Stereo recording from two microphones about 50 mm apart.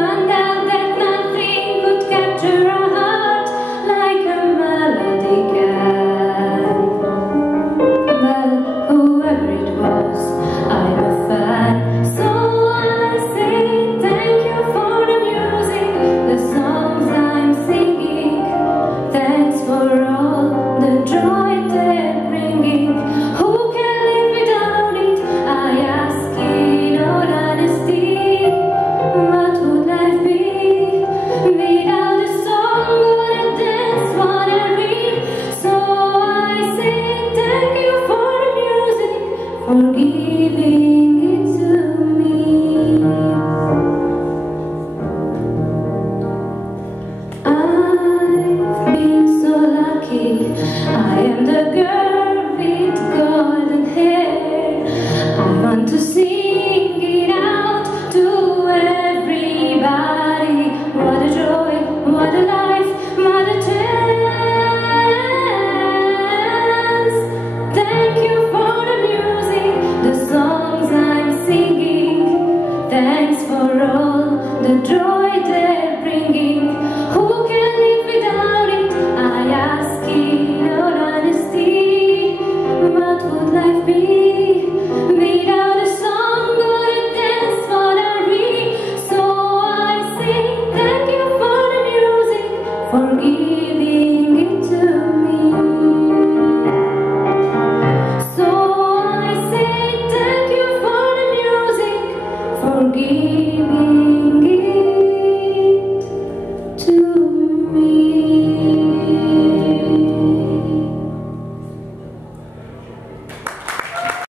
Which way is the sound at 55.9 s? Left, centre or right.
Left.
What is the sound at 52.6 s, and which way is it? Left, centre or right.
Music, left.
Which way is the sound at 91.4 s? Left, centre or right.
Left.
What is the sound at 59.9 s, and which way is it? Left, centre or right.
Music, left.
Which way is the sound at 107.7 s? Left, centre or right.
Left.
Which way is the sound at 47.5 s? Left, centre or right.
Left.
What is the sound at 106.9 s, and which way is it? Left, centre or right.
Music, centre.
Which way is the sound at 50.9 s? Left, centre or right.
Left.